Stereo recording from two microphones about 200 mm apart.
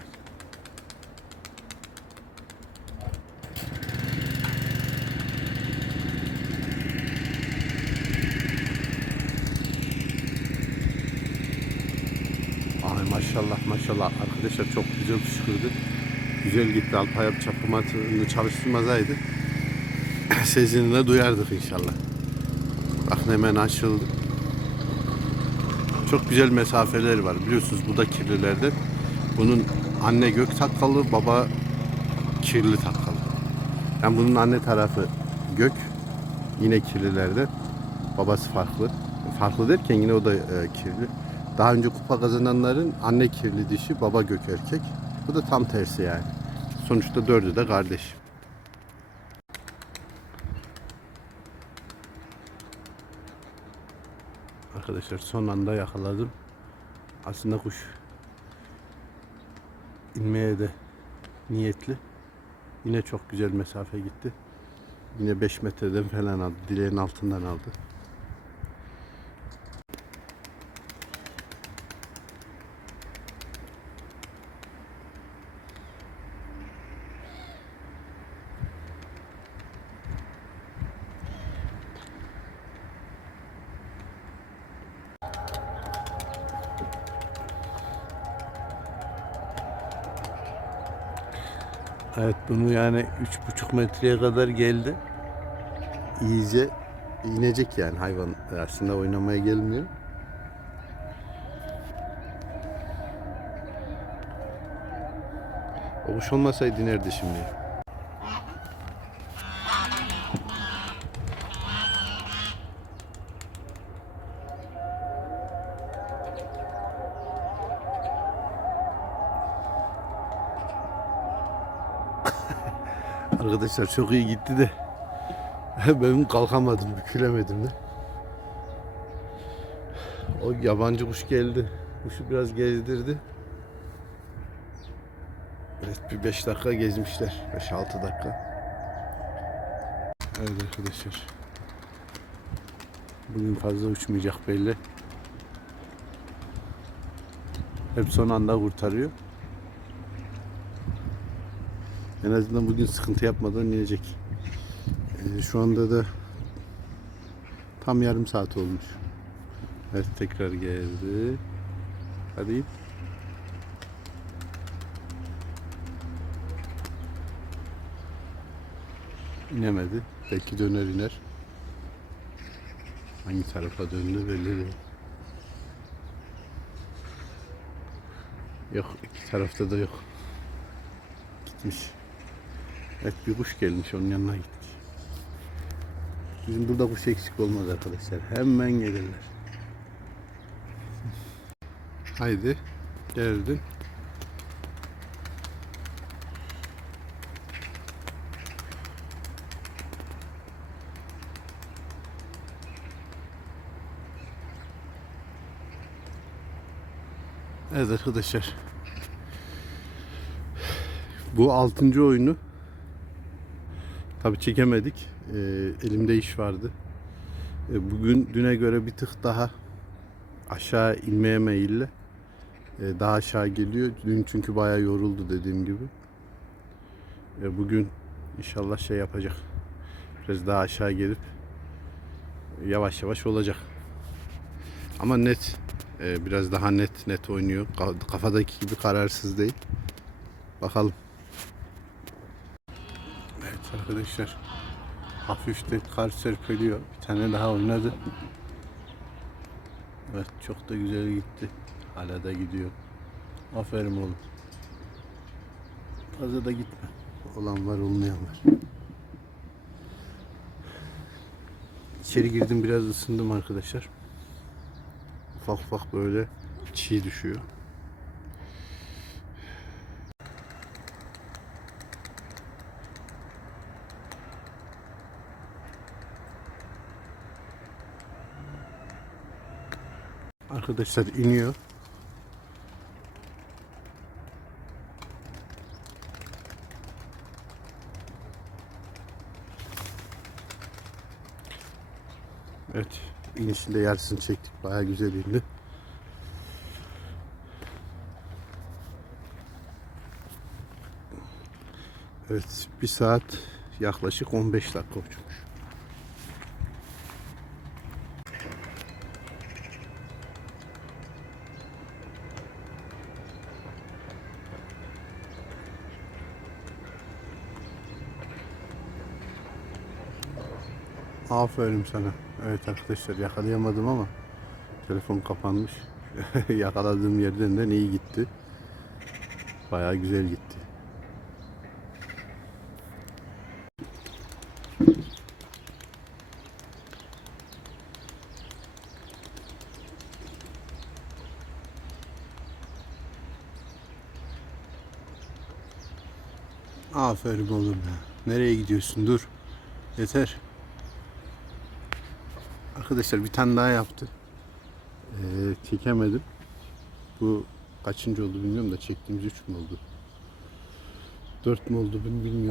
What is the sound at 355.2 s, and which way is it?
Speech, 25° right (ahead or behind).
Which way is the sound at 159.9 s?
15° right (ahead or behind).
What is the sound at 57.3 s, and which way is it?
Speech, 10° right (ahead or behind).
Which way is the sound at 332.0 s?
65° right (ahead or behind).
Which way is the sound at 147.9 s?
10° right (ahead or behind).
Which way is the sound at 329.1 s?
70° right (ahead or behind).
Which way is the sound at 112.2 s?
15° right (ahead or behind).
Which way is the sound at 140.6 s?
Centre (ahead or behind).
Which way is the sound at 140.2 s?
Centre (ahead or behind).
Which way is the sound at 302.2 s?
15° right (ahead or behind).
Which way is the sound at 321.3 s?
15° right (ahead or behind).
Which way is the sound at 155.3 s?
20° right (ahead or behind).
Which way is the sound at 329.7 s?
10° right (ahead or behind).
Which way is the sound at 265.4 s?
15° right (ahead or behind).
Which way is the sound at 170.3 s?
20° right (ahead or behind).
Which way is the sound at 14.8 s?
10° right (ahead or behind).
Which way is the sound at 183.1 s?
10° right (ahead or behind).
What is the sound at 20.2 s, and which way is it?
Speech, 5° right (ahead or behind).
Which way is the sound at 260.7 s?
15° right (ahead or behind).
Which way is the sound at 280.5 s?
10° right (ahead or behind).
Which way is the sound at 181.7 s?
15° right (ahead or behind).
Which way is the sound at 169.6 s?
10° right (ahead or behind).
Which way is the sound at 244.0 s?
10° right (ahead or behind).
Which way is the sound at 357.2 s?
20° right (ahead or behind).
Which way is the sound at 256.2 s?
10° right (ahead or behind).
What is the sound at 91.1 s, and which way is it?
Music, 5° right (ahead or behind).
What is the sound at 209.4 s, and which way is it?
Gasp, 10° left (ahead or behind).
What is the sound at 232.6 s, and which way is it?
Speech, 10° right (ahead or behind).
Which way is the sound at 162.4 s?
10° right (ahead or behind).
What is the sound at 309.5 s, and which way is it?
Bird, 50° right (ahead or behind).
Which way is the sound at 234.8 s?
5° right (ahead or behind).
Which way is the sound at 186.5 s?
15° left (ahead or behind).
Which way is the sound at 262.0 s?
10° right (ahead or behind).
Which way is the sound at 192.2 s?
Centre (ahead or behind).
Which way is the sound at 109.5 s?
65° right (ahead or behind).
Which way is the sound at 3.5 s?
20° right (ahead or behind).